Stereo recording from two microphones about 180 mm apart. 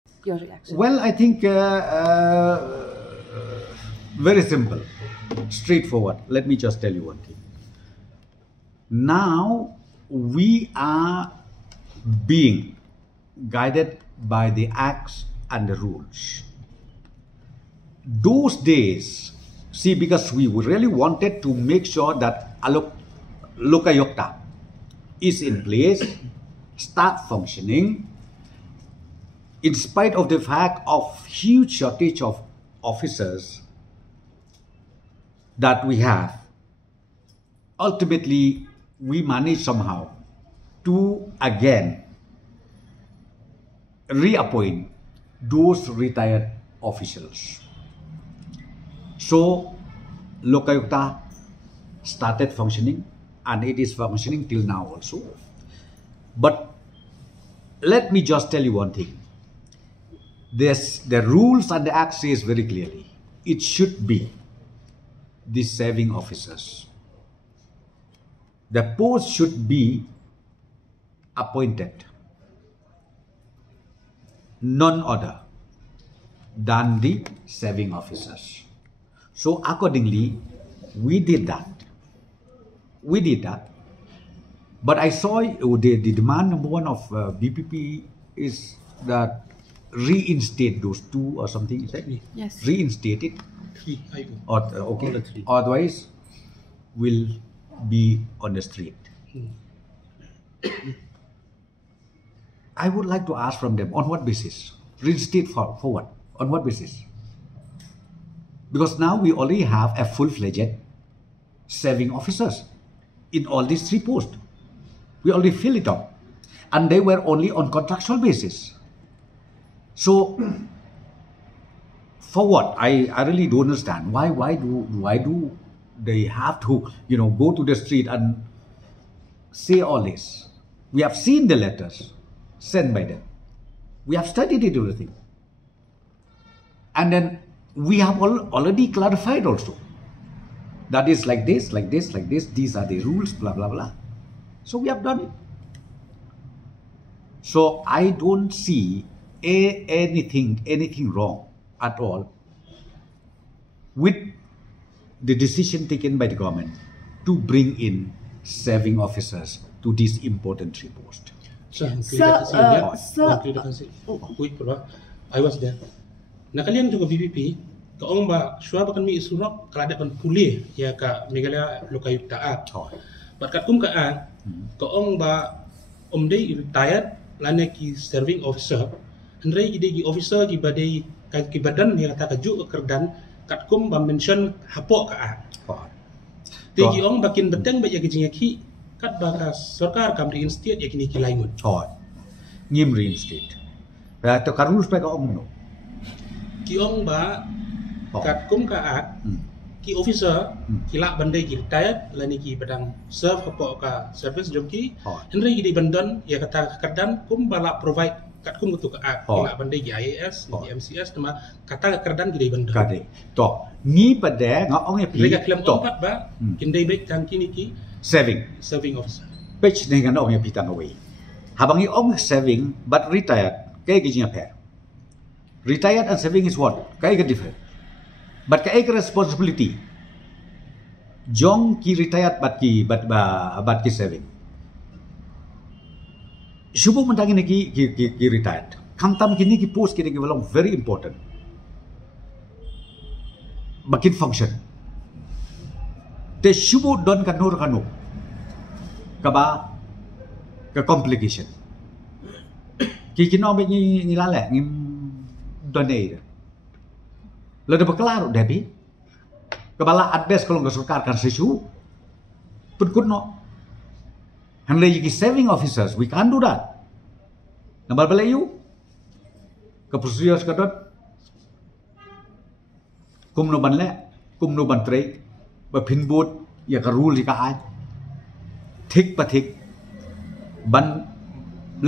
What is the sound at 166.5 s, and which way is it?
A man's voice, 55° left (ahead or behind).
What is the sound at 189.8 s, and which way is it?
A man's voice, 60° left (ahead or behind).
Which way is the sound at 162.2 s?
45° left (ahead or behind).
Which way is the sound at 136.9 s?
5° right (ahead or behind).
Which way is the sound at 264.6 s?
Centre (ahead or behind).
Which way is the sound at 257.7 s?
Centre (ahead or behind).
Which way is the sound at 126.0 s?
Centre (ahead or behind).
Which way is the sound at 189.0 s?
60° left (ahead or behind).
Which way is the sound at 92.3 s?
10° right (ahead or behind).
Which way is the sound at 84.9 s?
5° right (ahead or behind).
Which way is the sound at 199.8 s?
55° left (ahead or behind).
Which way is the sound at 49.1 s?
Centre (ahead or behind).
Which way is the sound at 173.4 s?
55° left (ahead or behind).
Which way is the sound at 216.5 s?
55° left (ahead or behind).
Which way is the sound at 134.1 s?
5° right (ahead or behind).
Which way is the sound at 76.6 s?
Centre (ahead or behind).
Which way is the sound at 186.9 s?
55° left (ahead or behind).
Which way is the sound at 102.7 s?
5° right (ahead or behind).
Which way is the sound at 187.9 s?
60° left (ahead or behind).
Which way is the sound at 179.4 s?
55° left (ahead or behind).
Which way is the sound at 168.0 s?
55° left (ahead or behind).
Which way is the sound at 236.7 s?
5° right (ahead or behind).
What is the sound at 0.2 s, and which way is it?
Speech, 30° right (ahead or behind).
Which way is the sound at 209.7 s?
55° left (ahead or behind).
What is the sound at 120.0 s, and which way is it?
Speech, 5° right (ahead or behind).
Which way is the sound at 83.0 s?
5° right (ahead or behind).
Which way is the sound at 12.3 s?
5° left (ahead or behind).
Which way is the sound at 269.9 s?
Centre (ahead or behind).